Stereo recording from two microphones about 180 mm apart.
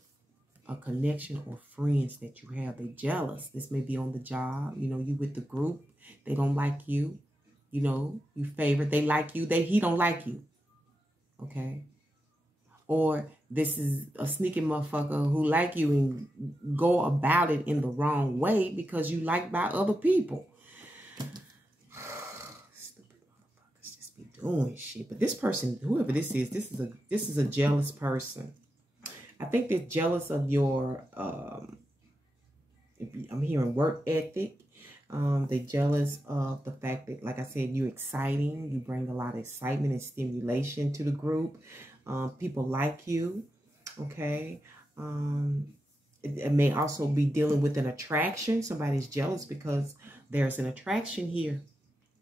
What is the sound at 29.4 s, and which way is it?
Speech, 10° right (ahead or behind).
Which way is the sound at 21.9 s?
15° right (ahead or behind).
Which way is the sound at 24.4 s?
10° right (ahead or behind).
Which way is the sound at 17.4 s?
10° right (ahead or behind).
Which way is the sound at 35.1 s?
15° right (ahead or behind).